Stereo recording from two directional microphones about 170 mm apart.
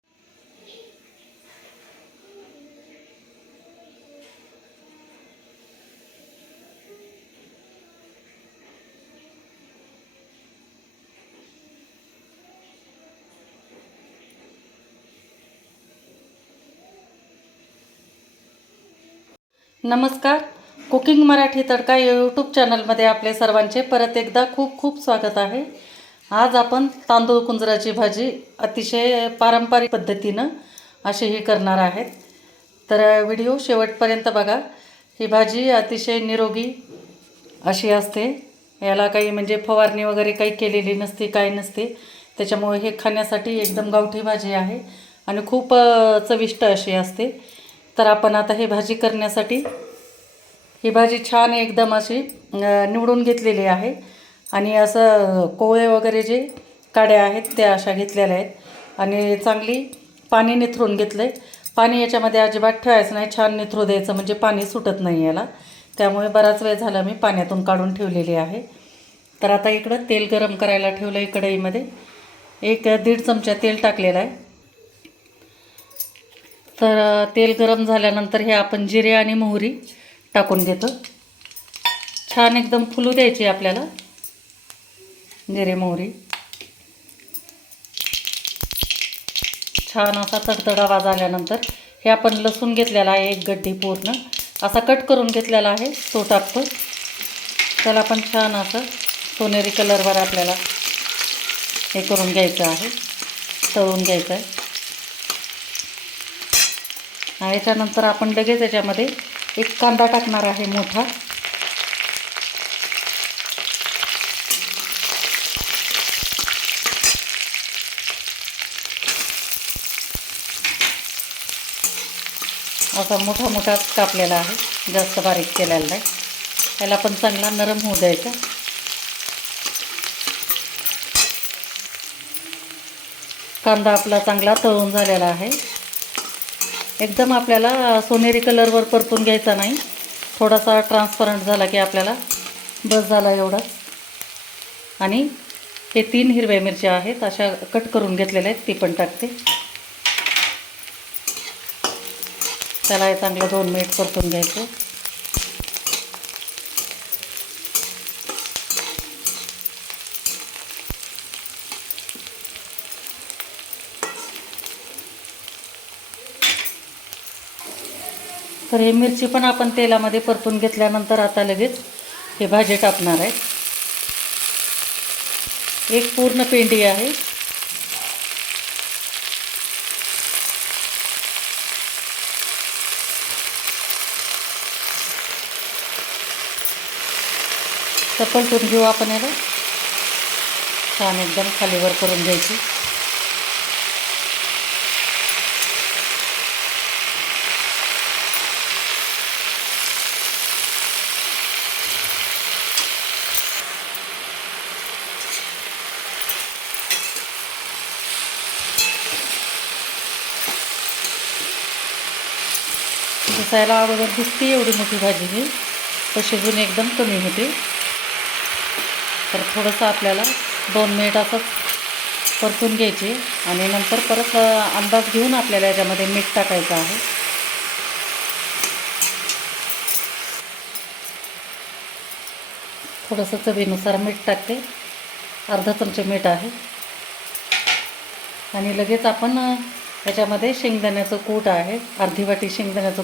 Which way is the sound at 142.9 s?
15° left (ahead or behind).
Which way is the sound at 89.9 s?
5° left (ahead or behind).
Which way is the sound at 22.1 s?
5° left (ahead or behind).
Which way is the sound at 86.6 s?
10° left (ahead or behind).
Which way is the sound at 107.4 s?
10° left (ahead or behind).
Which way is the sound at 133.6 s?
5° left (ahead or behind).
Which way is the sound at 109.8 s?
15° left (ahead or behind).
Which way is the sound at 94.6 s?
5° left (ahead or behind).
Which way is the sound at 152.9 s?
Centre (ahead or behind).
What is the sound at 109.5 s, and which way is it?
Frying, 5° right (ahead or behind).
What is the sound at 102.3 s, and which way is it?
Speech, centre (ahead or behind).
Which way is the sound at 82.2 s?
5° left (ahead or behind).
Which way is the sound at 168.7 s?
10° left (ahead or behind).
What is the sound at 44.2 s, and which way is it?
Speech, centre (ahead or behind).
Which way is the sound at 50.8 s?
5° left (ahead or behind).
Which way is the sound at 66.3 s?
Centre (ahead or behind).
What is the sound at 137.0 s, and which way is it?
Frying, 10° left (ahead or behind).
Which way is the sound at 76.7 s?
5° left (ahead or behind).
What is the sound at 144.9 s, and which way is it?
Speech, 5° left (ahead or behind).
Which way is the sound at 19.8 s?
Centre (ahead or behind).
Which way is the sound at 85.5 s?
10° left (ahead or behind).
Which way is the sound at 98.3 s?
5° left (ahead or behind).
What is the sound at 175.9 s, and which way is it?
Frying, 5° left (ahead or behind).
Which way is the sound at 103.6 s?
Centre (ahead or behind).